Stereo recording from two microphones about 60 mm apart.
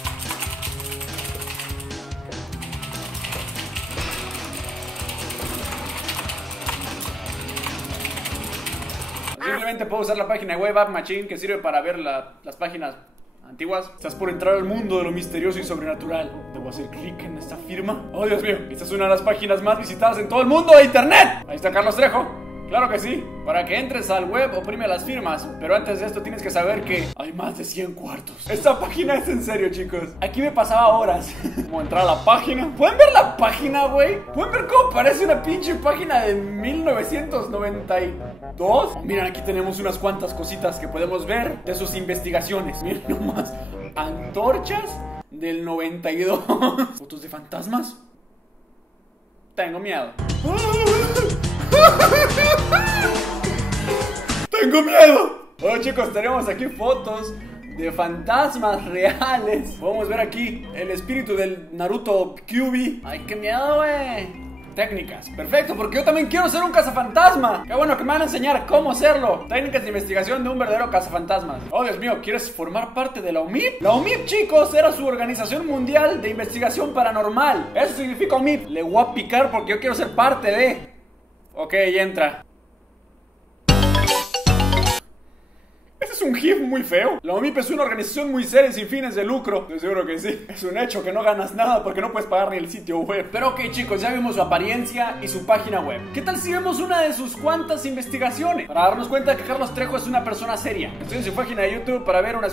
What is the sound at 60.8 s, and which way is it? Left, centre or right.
Speech, right.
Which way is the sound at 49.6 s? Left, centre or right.
Right.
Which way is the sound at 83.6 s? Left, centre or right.
Centre.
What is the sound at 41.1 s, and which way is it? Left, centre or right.
Speech, right.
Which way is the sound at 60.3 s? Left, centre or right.
Right.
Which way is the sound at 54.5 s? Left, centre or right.
Right.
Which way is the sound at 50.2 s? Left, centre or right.
Centre.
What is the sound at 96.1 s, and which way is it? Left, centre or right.
Speech, centre.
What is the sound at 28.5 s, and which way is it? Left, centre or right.
Speech, centre.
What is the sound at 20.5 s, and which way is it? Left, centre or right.
Speech, centre.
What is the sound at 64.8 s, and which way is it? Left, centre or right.
A woman's voice, right.